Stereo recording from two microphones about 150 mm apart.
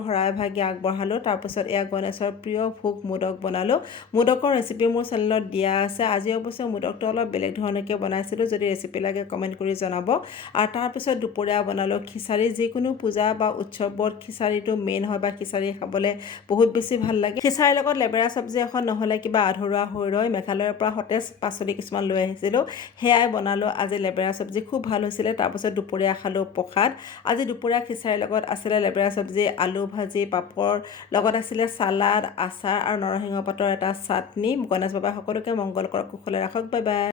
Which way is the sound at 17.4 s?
25° left (ahead or behind).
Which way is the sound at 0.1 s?
40° left (ahead or behind).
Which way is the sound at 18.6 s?
25° left (ahead or behind).